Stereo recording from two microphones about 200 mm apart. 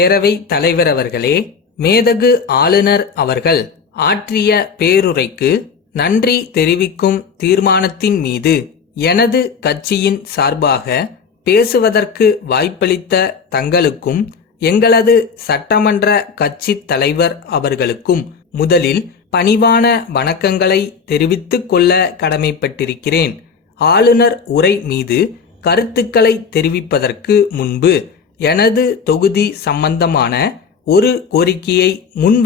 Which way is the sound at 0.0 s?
50° left (ahead or behind).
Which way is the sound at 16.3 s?
50° left (ahead or behind).